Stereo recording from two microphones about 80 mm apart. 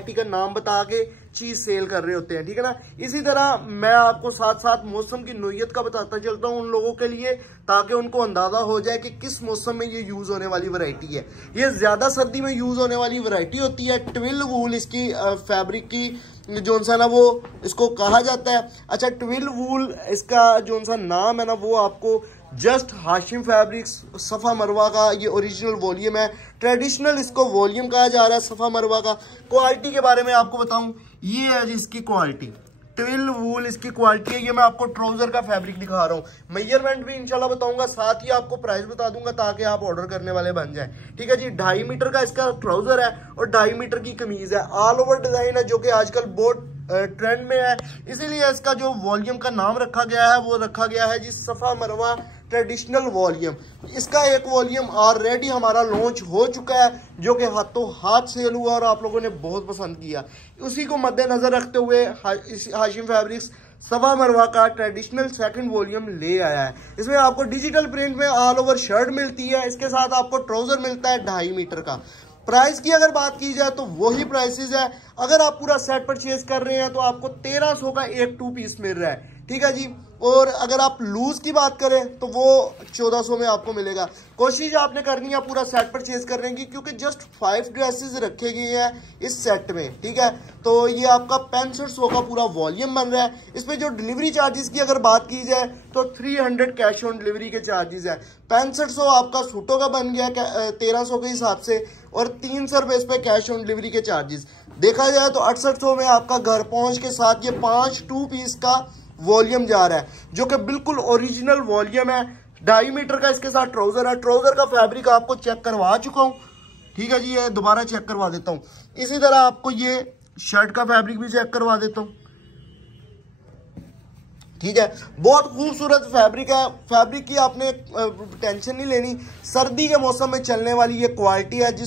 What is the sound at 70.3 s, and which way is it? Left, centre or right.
A man's voice, left.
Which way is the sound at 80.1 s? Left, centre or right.
Left.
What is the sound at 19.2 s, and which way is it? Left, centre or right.
A man's voice, left.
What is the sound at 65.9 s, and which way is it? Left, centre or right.
A man's voice, left.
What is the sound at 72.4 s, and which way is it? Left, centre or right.
A man's voice, left.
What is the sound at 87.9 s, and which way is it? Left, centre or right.
Speech, left.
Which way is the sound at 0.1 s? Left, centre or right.
Left.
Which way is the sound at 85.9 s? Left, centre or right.
Left.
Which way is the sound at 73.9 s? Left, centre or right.
Left.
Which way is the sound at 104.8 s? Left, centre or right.
Left.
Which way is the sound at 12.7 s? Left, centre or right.
Left.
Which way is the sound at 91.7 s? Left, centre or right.
Left.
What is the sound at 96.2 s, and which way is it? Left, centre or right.
A man's voice, centre.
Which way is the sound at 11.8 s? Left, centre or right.
Left.